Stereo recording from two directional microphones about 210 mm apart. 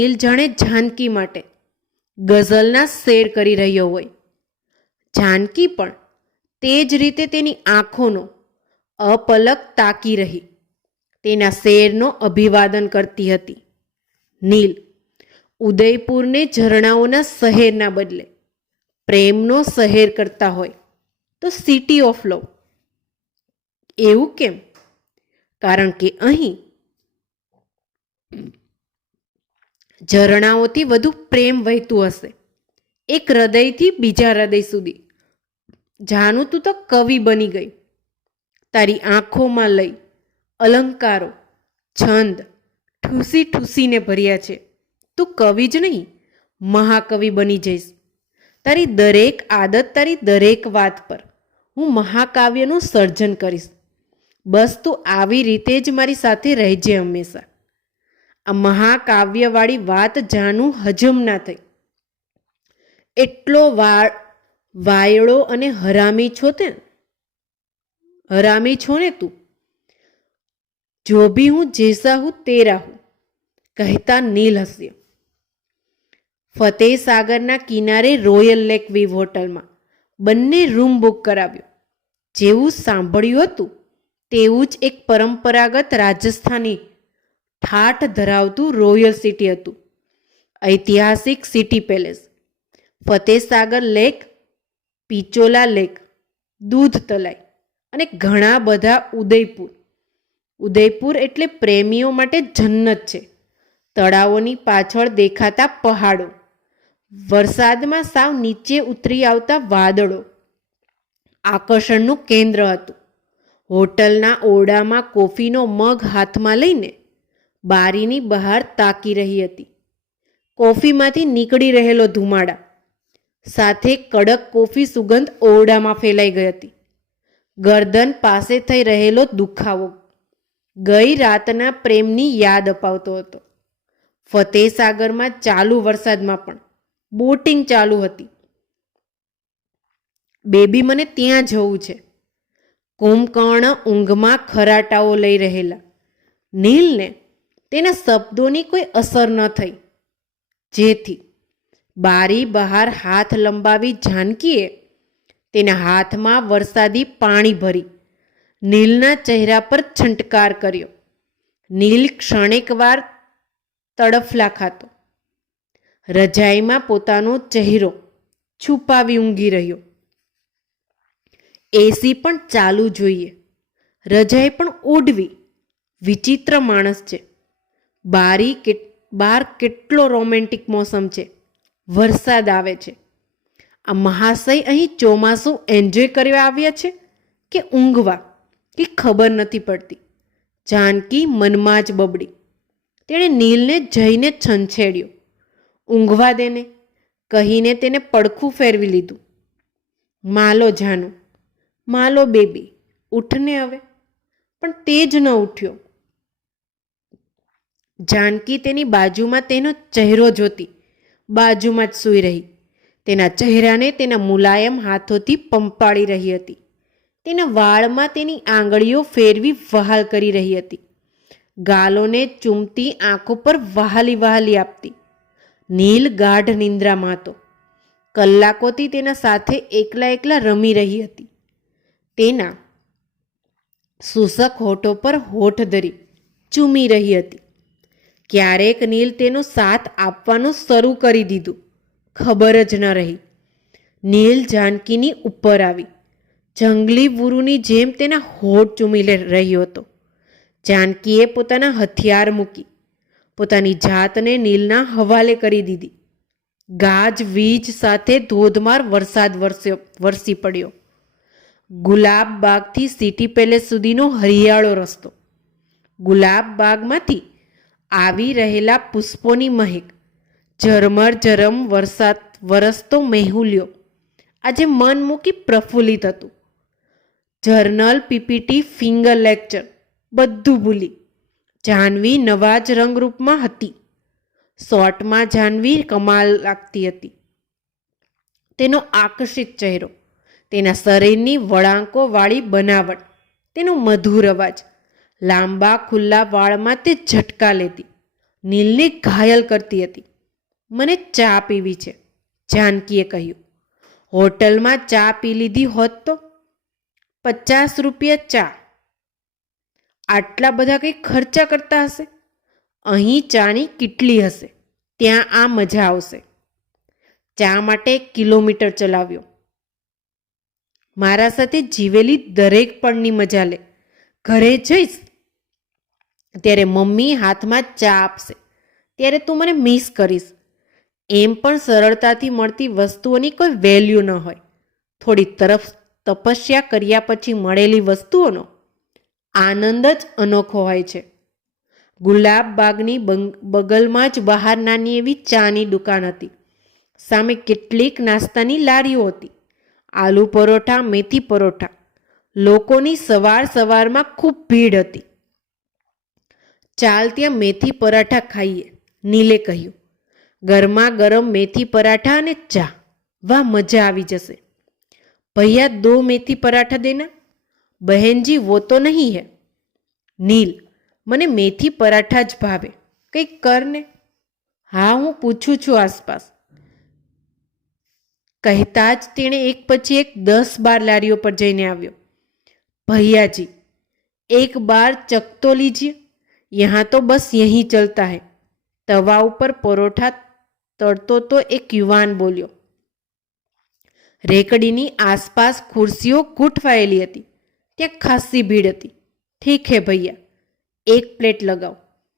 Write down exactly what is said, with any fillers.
દિલ જાણે જાનકી માટે ગઝલના શેર કરી રહ્યો હોય. જાનકી પણ તે જ રીતે તેની આંખોનો અપલક તાકી રહી તેના શેરનો અભિવાદન કરતી હતી. નીલ ઉદયપુરને ઝરણાઓના શહેરના બદલે પ્રેમનો શહેર કરતા હોય તો સિટી ઓફ લવ. એવું કેમ? કારણ કે અહીં ઝરણાઓથી વધુ પ્રેમ વહેતું હશે, એક હૃદયથી બીજા હૃદય સુધી. જાનું તું તો કવિ બની ગઈ. તારી આંખોમાં લઈ અલંકારો છંદ ઠૂસી ઠૂસીને ભર્યા છે. તું કવિ જ નહીં, મહાકવિ બની જઈશ. તારી દરેક આદત, તારી દરેક વાત પર હું મહાકાવ્યનું સર્જન કરીશ. બસ તું આવી રીતે જ મારી સાથે રહેજે હંમેશા. આ મહાકાવ્યવાળી વાત જાનું હજમ ના થઈ. એટલો વા વાયડો અને હરામી છો તે હરામી છો ને તું. જો ભી હું જૈસા હું તેરા હું, કહેતા નીલ હસ્ય. ફતેહ સાગરના કિનારે રોયલ લેક વીવ હોટલમાં બંને રૂમ બુક કરાવ્યો. જેવું સાંભળ્યું હતું તેવું જ એક પરંપરાગત રાજસ્થાની ઠાઠ ધરાવતું રોયલ સિટી હતું. ઐતિહાસિક સિટી પેલેસ, ફતેહ સાગર લેક, પિચોલા લેક, દૂધ તલાઈ અને ઘણા બધા ઉદયપુર. ઉદયપુર એટલે પ્રેમીઓ માટે જન્નત છે. તળાવોની પાછળ દેખાતા પહાડો, વરસાદમાં સાવ નીચે ઉતરી આવતા વાદળો આકર્ષણનું કેન્દ્ર હતું. હોટલના ઓરડામાં કોફીનો મગ હાથમાં લઈને બારીની બહાર તાકી રહી હતી. કોફીમાંથી નીકળી રહેલો ધુમાડા સાથે કડક કોફી સુગંધ ઓરડામાં ફેલાઈ ગઈ હતી. ગરદન પાસે થઈ રહેલો દુખાવો ગઈ રાતના પ્રેમની યાદ અપાવતો હતો. ફતેહ સાગરમાં ચાલુ વરસાદમાં પણ બોટિંગ ચાલુ હતી. બેબી, મને ત્યાં જવું છે. કુંભકર્ણ ઊંઘમાં ખરાટાઓ લઈ રહેલા. નીલને તેના શબ્દોની કોઈ અસર ન થઈ, જેથી બારી બહાર હાથ લંબાવી જાનકીએ તેના હાથમાં વરસાદી પાણી ભરી નીલના ચહેરા પર છંટકાર કર્યો. નીલ ક્ષણેક વાર તડફલા ખાતો રજાઈમાં પોતાનો ચહેરો છુપાવી ઊંઘી રહ્યો. એસી પણ ચાલુ જોઈએ, રજાઈ પણ ઓઢવી. વિચિત્ર માણસ છે. બારી કે બાર કેટલો રોમેન્ટિક મોસમ છે. વરસાદ આવે છે. આ મહાશય અહીં ચોમાસું એન્જોય કરવા આવ્યા છે કે ઊંઘવા કે ખબર નથી પડતી. જાનકી મનમાં જ બબડી. તેણે નીલને જઈને છંછેડ્યો. ઊંઘવા દેને કહીને તેને પડખું ફેરવી લીધું. માલો જાનું, માલો બેબી, ઉઠને હવે. પણ તે જ ન ઉઠ્યો. જાનકી તેની બાજુમાં તેનો ચહેરો જોતી બાજુમાં જ સૂઈ રહી. તેના ચહેરાને તેના મુલાયમ હાથોથી પંપાળી રહી હતી. તેના વાળમાં તેની આંગળીઓ ફેરવી વહાલ કરી રહી હતી. ગાલોને ચૂમતી આંખો પર વહાલી વહાલી આપતી. નીલ ગાઢ નિંદ્રામાં હતો. કલાકોથી તેના સાથે એકલા એકલા રમી રહી હતી. તેના શુષ્ક હોઠો પર હોઠ ધરી ચૂમી રહી હતી. ક્યારેક નીલ તેનો સાથ આપવાનું શરૂ કરી દીધું. ખબર જ ન રહી. નીલ જાનકીની ઉપર આવી જંગલી બુરુની જેમ તેના હોઠ ચૂમી રહ્યો હતો. જાનકીએ પોતાના હથિયાર મૂકી પોતાની જાતને નીલના હવાલે કરી દીધી. ગાજ વીજ સાથે ધોધમાર વરસાદ વરસ્યો વરસી પડ્યો. ગુલાબ બાગથી સિટી પેલેસ સુધીનો હરિયાળો રસ્તો. ગુલાબ બાગમાંથી આવી રહેલા પુષ્પોની મહેક, ઝરમર ઝરમ વરસાદ વરસતો મેહુલ્યો આજે મન મૂકી પ્રફુલ્લિત હતું. જર્નલ, પીપીટી, ફિંગર લેક્ચર બધું ભૂલી જાહ્નવી નવા જ રંગરૂપમાં હતી. શોર્ટમાં જાહ્નવી કમાલ લાગતી હતી. તેનો આકર્ષિત ચહેરો, તેના શરીરની વળાંકોવાળી બનાવટ, તેનો મધુર અવાજ, લાંબા ખુલ્લા વાળમાં તે ઝટકા લેતી નીલને ઘાયલ કરતી હતી. મને ચા પીવી છે, જાનકીએ કહ્યું. હોટલમાં ચા પી લીધી હોત તો પચાસ રૂપિયા ચા. આટલા બધા કંઈ ખર્ચા કરતા હશે? અહીં ચાની કેટલી હશે, ત્યાં આ મજા આવશે. ચા માટે એક કિલોમીટર ચલાવ્યો. મારા સાથે જીવેલી દરેક પળની મજા લે. ઘરે જઈશ ત્યારે મમ્મી હાથમાં ચા આપશે, ત્યારે તું મને મિસ કરીશ. એમ પણ સરળતાથી મળતી વસ્તુઓની કોઈ વેલ્યુ ન હોય. થોડી તરફ તપસ્યા કર્યા પછી મળેલી વસ્તુઓનો આનંદ જ અનોખો હોય છે. ગુલાબ બાગની બગલમાં જ બહાર નાની એવી ચાની દુકાન હતી. સામે કેટલીક નાસ્તાની લારીઓ હતી. આલુ પરોઠા, મેથી પરોઠા. લોકોની સવાર સવારમાં ખૂબ ભીડ હતી. ચાલ ત્યાં મેથી પરાઠા ખાઈએ, નીલે કહ્યું. ગરમા ગરમ મેથી પરાઠા અને ચા, વાહ મજા આવી જશે. ભૈયા દો મેથી પરાઠા દેના. બહેનજી વો તો નહીં હે. નીલ, મને મેથી પરાઠા જ ભાવે, કંઈક કર ને. હા, હું પૂછું છું આસપાસ. કહેતા જ તેણે એક પછી એક દસ બાર લારીઓ પર જઈને આવ્યો. ભૈયાજી એક બાર ચક તો લીજીએ, યહાં તો બસ યહી ચલતા હૈ. તવા ઉપર પરોઠા તળતો તો એક યુવાન બોલ્યો. રેકડીની આસપાસ ખુરશીઓ ગોઠવાયેલી હતી. ત્યાં ખાસી ભીડ હતી. ઠીક હે ભૈયા, એક પ્લેટ લગાવ.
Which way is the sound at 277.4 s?
40° left (ahead or behind).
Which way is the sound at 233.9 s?
35° left (ahead or behind).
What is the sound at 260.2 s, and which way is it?
A woman's voice, 45° left (ahead or behind).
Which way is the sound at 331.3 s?
35° left (ahead or behind).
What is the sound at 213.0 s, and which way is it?
A woman's voice, 40° left (ahead or behind).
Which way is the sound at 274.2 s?
40° left (ahead or behind).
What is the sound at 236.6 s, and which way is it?
A woman's voice, 35° left (ahead or behind).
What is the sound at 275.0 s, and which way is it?
A woman's voice, 35° left (ahead or behind).